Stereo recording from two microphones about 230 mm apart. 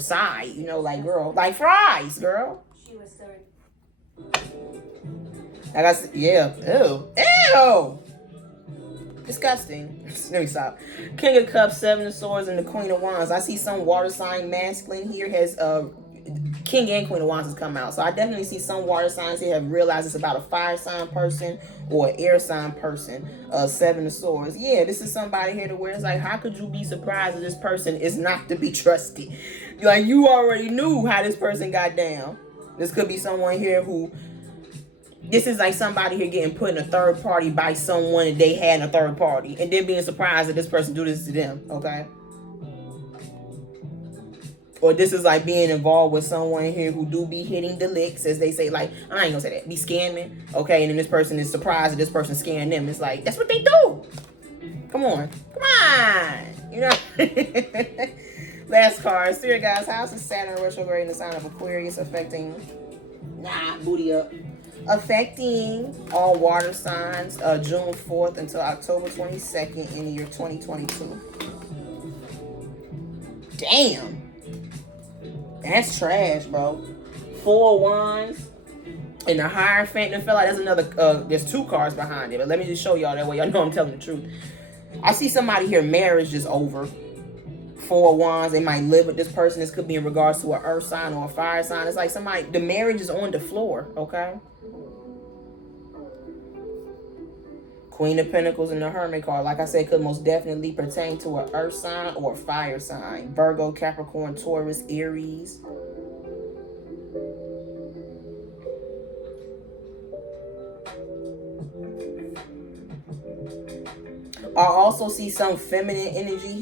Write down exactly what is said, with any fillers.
side, you know, like, girl, like fries, girl. She was third. I got, yeah, ew, ew. Disgusting. Let me stop. King of Cups, Seven of Swords, and the Queen of Wands. I see some water sign masculine here has, uh, King and Queen of Wands has come out. So I definitely see some water signs here have realized it's about a fire sign person or an air sign person. Uh, Seven of Swords. Yeah, this is somebody here to where it's like, how could you be surprised that this person is not to be trusted? Like, you already knew how this person got down. This could be someone here who, this is like somebody here getting put in a third party by someone that they had in a third party. And then being surprised that this person do this to them, okay? Or this is like being involved with someone here who do be hitting the licks, as they say. Like, I ain't gonna say that. Be scamming, okay? And then this person is surprised that this person scamming them. It's like, that's what they do. Come on. Come on. You know? Last card. Spirit Guides, house is Saturn retrograde in the sign of Aquarius, affecting, nah, booty up. Affecting all water signs, uh, June fourth until October twenty-second in the year twenty twenty-two. Damn. That's trash, bro. Four of Wands and the Hierophant. I feel like there's another, uh, there's two cards behind it. But let me just show y'all that way y'all know I'm telling the truth. I see somebody here, marriage is over. Four of Wands, they might live with this person. This could be in regards to an earth sign or a fire sign. It's like somebody, the marriage is on the floor, okay? Queen of Pentacles and the Hermit card, like I said, could most definitely pertain to an earth sign or a fire sign. Virgo, Capricorn, Taurus, Aries. I also see some feminine energy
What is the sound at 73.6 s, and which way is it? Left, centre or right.
Speech, centre.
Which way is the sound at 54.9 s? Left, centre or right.
Centre.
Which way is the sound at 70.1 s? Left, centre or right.
Centre.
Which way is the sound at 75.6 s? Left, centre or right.
Centre.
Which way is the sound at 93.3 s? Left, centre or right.
Centre.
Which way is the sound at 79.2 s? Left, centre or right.
Centre.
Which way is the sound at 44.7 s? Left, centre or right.
Centre.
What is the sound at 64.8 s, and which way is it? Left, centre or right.
A woman's voice, centre.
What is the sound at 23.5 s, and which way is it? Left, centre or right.
Speech, centre.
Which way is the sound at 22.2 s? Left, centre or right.
Centre.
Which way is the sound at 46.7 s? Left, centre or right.
Centre.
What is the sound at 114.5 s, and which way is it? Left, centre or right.
Speech, centre.